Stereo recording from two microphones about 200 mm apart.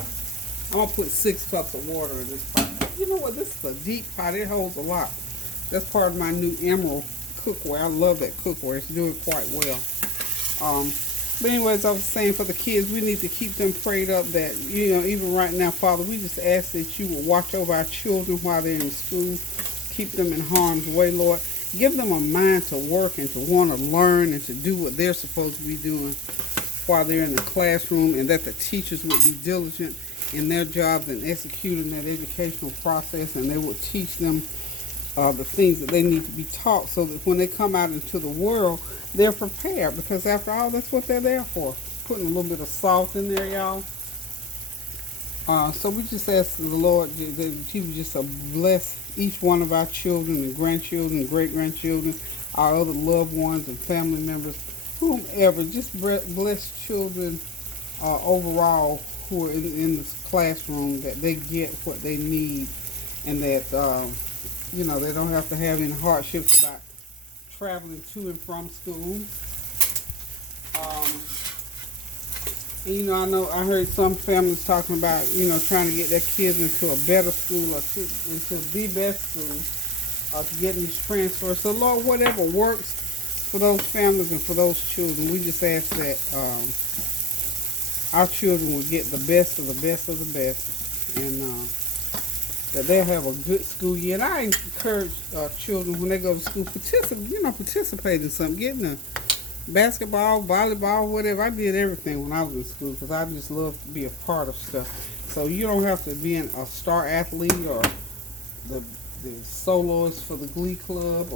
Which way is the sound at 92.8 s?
40° left (ahead or behind).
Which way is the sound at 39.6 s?
45° left (ahead or behind).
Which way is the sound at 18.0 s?
35° left (ahead or behind).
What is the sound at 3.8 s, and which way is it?
Speech, 55° left (ahead or behind).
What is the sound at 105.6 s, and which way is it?
Speech, 35° left (ahead or behind).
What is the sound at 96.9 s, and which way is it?
Speech, 55° left (ahead or behind).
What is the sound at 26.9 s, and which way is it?
Speech, 50° left (ahead or behind).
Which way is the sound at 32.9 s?
50° left (ahead or behind).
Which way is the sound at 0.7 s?
50° left (ahead or behind).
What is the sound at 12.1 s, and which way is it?
Speech, 50° left (ahead or behind).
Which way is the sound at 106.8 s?
50° left (ahead or behind).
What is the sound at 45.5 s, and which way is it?
Speech, 55° left (ahead or behind).